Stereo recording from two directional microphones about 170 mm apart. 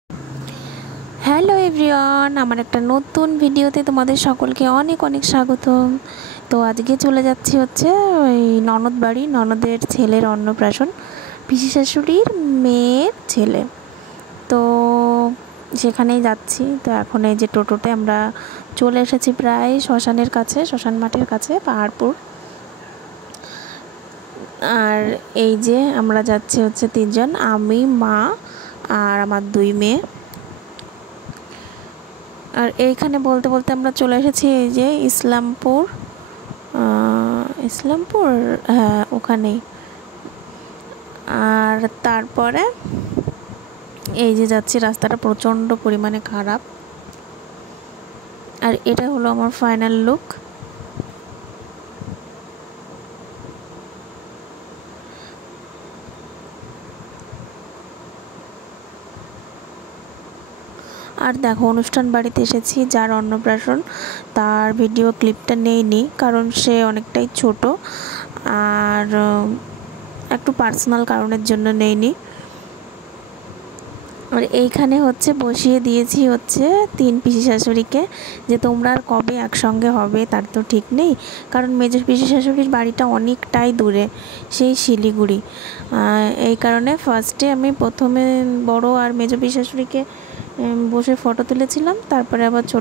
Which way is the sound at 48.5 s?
60° right (ahead or behind).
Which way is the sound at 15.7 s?
60° right (ahead or behind).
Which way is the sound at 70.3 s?
60° right (ahead or behind).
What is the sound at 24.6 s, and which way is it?
A woman's voice, 55° right (ahead or behind).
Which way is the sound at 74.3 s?
55° right (ahead or behind).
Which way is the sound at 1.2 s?
65° right (ahead or behind).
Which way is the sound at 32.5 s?
60° right (ahead or behind).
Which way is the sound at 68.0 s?
65° right (ahead or behind).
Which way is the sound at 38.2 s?
60° right (ahead or behind).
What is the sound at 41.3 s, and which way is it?
Speech, 60° right (ahead or behind).